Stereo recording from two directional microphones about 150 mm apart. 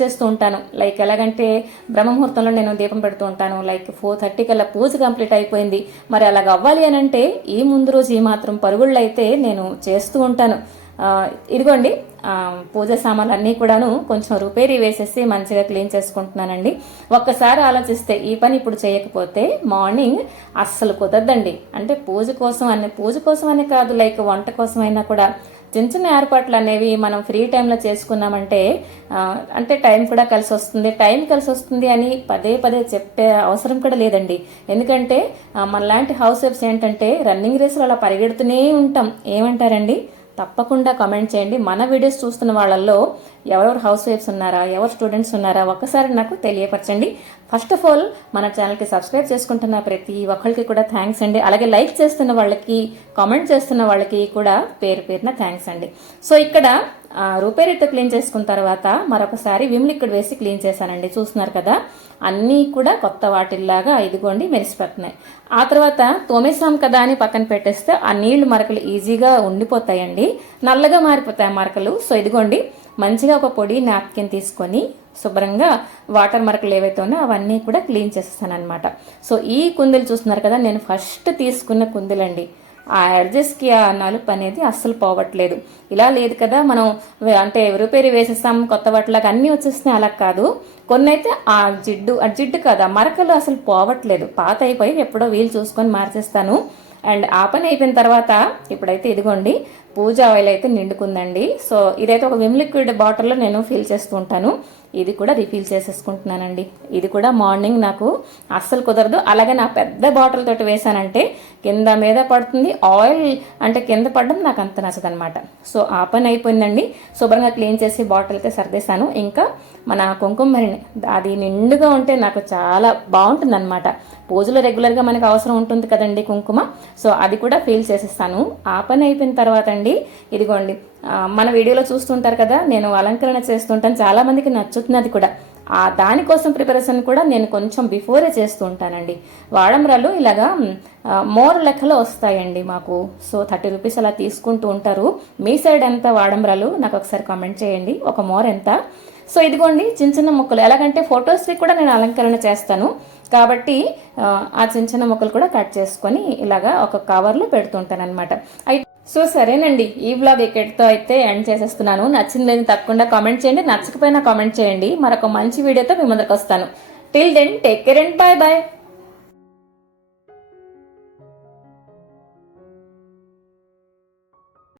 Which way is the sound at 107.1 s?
35° right (ahead or behind).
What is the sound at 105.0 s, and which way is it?
A woman's voice, 45° right (ahead or behind).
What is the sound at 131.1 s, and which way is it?
Speech, 50° right (ahead or behind).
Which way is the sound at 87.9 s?
45° right (ahead or behind).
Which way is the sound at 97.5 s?
55° right (ahead or behind).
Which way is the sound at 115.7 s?
45° right (ahead or behind).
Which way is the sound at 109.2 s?
45° right (ahead or behind).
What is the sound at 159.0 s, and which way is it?
A woman's voice, 65° right (ahead or behind).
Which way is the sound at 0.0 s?
45° right (ahead or behind).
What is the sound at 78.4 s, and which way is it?
A woman's voice, 35° right (ahead or behind).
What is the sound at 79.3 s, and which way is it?
Speech, 50° right (ahead or behind).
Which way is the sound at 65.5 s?
45° right (ahead or behind).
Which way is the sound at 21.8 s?
50° right (ahead or behind).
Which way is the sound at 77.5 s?
50° right (ahead or behind).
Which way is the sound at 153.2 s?
55° right (ahead or behind).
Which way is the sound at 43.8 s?
50° right (ahead or behind).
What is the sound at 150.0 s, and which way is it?
Speech, 45° right (ahead or behind).